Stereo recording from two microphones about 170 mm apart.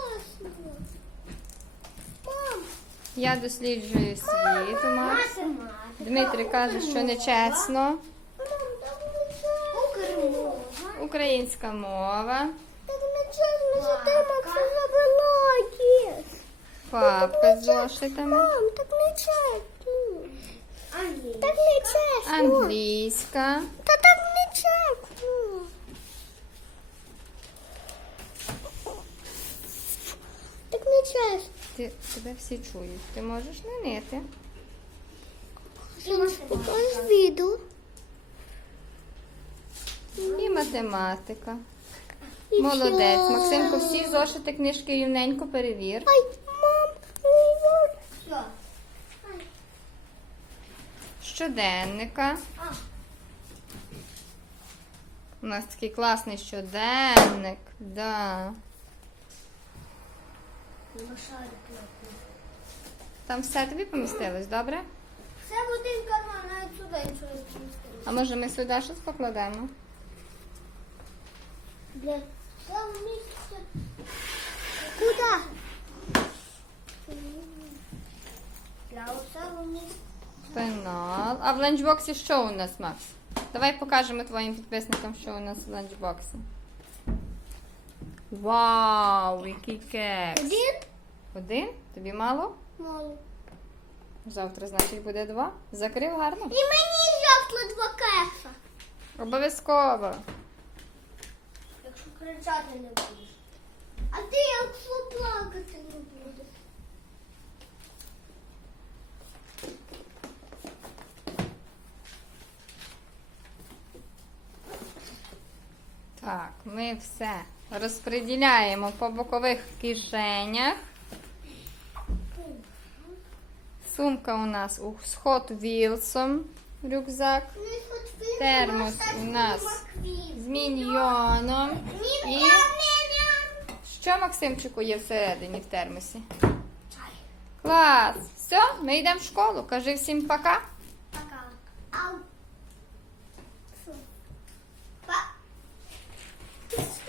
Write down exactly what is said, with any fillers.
Я досліджую світ, Макс. Дмитрий каже, що нечесно. Українська мова. Так нечесно, що ти, Макс, забираєш. Папка з зошитами. Мам, так нечесно. Так нечесно. Англійська. Та так нечесно. Так нечесно. Ти, тебе всі чують. Ти можеш не нити. Покажеш відео. І математика. І молодець. Все. Максимко, всі зошити, книжки рівненько перевір. Ай, мам, що? Щоденника. А. У нас такий класний щоденник. Да. Там все тобі помістилось, добре? Все в один карман, навіть сюди нічого не помістилось. А може ми сюди щось покладемо? Для цього місця. Куди? Для цього місця. Пенал. А в ланчбоксі що у нас, Макс? Давай покажемо твоїм підписникам, що у нас в ланчбоксі. Вау, який кекс. Один? Один? Тобі мало? Мало. Завтра, значить, буде два. Закрив гарно? І мені завтра два кекса. Обов'язково. Якщо кричати не будеш. А ти якщо плакати не будеш. Так, ми все розподіляємо по бокових кишенях. Сумка у нас у Hot Wheels, рюкзак. Термос у нас з міньйоном. І що, Максимчику, є всередині в термосі? Клас! Все, ми йдемо в школу. Кажи всім пока. Пока.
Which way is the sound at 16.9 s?
Centre (ahead or behind).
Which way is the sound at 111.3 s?
10° right (ahead or behind).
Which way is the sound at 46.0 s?
55° left (ahead or behind).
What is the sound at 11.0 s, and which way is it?
A woman's voice, 5° left (ahead or behind).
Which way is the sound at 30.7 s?
25° left (ahead or behind).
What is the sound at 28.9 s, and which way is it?
Chicken, 35° left (ahead or behind).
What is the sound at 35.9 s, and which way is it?
A child's voice, 50° left (ahead or behind).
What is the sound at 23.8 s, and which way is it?
Music, 45° left (ahead or behind).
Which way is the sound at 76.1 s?
Centre (ahead or behind).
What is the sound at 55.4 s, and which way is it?
Speech, centre (ahead or behind).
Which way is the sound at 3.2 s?
Centre (ahead or behind).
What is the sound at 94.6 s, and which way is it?
A child's voice, 20° right (ahead or behind).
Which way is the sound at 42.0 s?
60° left (ahead or behind).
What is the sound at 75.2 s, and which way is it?
A child's voice, 15° left (ahead or behind).